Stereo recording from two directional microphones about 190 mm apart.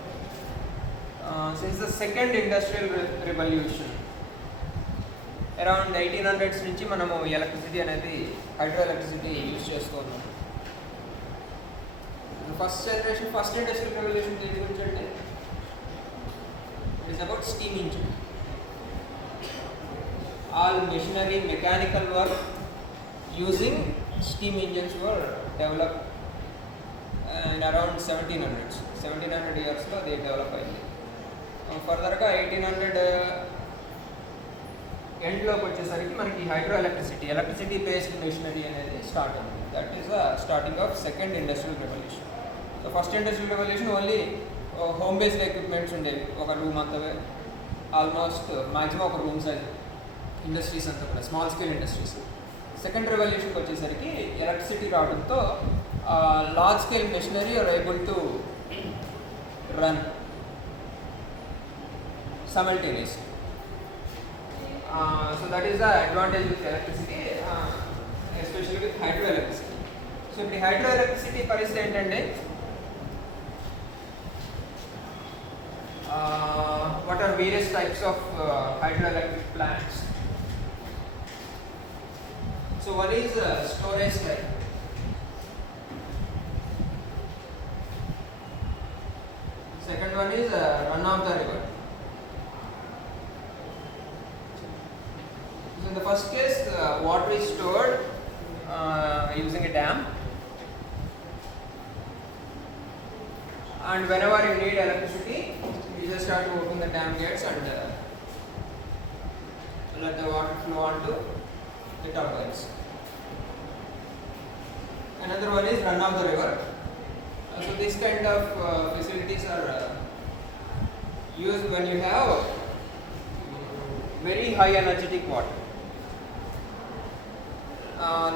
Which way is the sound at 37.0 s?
5° left (ahead or behind).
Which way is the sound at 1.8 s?
5° left (ahead or behind).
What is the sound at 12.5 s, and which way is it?
A woman's voice, 25° left (ahead or behind).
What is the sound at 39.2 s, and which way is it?
A man's voice, 25° left (ahead or behind).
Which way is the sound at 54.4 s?
30° left (ahead or behind).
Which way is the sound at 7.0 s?
5° left (ahead or behind).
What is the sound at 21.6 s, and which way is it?
A man's voice, 30° left (ahead or behind).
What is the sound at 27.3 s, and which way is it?
A man's voice, 30° left (ahead or behind).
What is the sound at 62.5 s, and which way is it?
Speech, 25° left (ahead or behind).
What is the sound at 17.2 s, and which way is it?
A man's voice, 25° left (ahead or behind).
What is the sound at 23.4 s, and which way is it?
A man's voice, 30° left (ahead or behind).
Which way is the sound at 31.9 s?
30° left (ahead or behind).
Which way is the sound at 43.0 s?
30° left (ahead or behind).